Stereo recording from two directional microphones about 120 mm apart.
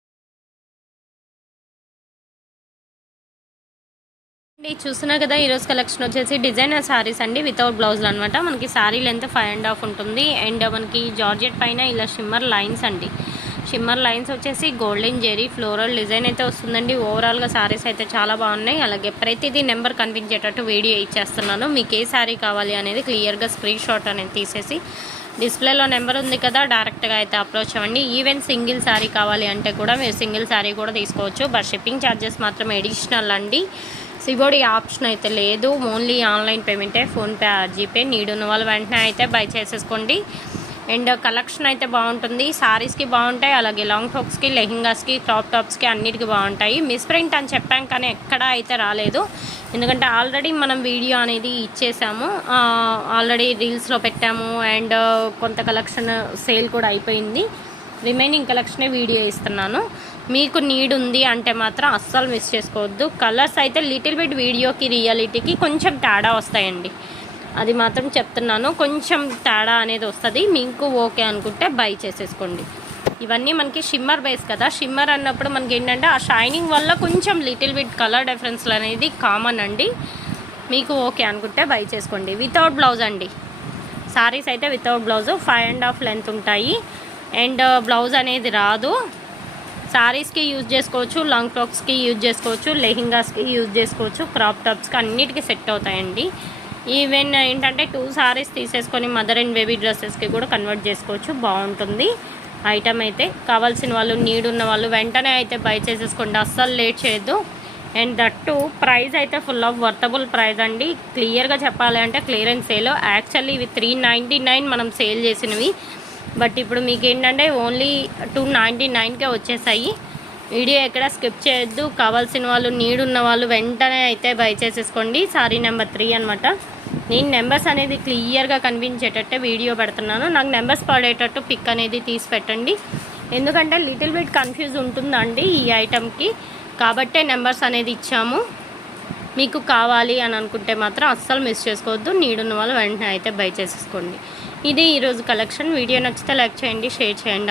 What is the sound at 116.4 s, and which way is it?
A woman's voice, 10° right (ahead or behind).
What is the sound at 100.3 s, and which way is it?
A woman's voice, 10° right (ahead or behind).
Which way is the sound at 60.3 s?
5° left (ahead or behind).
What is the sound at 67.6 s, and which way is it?
A woman's voice, 15° left (ahead or behind).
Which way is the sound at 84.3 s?
5° right (ahead or behind).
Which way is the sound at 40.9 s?
15° left (ahead or behind).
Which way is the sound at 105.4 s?
Centre (ahead or behind).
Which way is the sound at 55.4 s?
15° right (ahead or behind).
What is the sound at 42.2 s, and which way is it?
A woman's voice, 10° left (ahead or behind).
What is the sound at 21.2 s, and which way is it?
A woman's voice, 10° left (ahead or behind).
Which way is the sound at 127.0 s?
10° right (ahead or behind).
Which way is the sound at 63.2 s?
10° left (ahead or behind).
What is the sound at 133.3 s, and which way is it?
A woman's voice, 20° right (ahead or behind).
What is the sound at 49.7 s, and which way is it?
A woman's voice, 10° right (ahead or behind).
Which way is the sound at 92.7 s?
15° right (ahead or behind).